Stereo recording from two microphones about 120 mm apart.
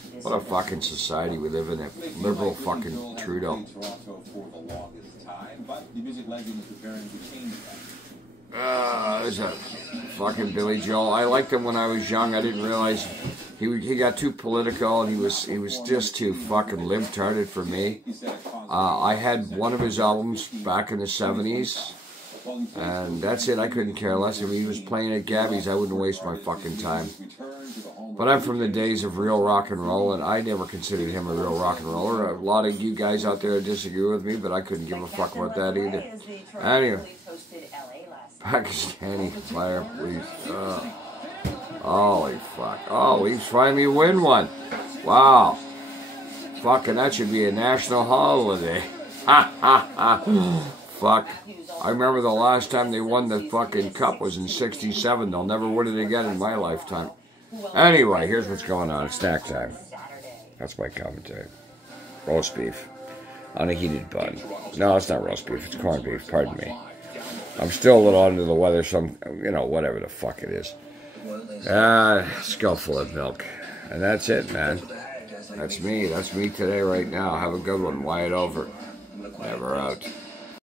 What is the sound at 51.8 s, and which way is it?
Speech, 30° right (ahead or behind).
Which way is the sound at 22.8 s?
30° right (ahead or behind).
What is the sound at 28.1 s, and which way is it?
Speech, 30° right (ahead or behind).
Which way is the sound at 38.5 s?
35° right (ahead or behind).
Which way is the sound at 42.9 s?
30° right (ahead or behind).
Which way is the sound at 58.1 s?
15° right (ahead or behind).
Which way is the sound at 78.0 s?
10° right (ahead or behind).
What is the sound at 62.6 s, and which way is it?
Speech, 10° right (ahead or behind).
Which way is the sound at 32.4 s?
35° right (ahead or behind).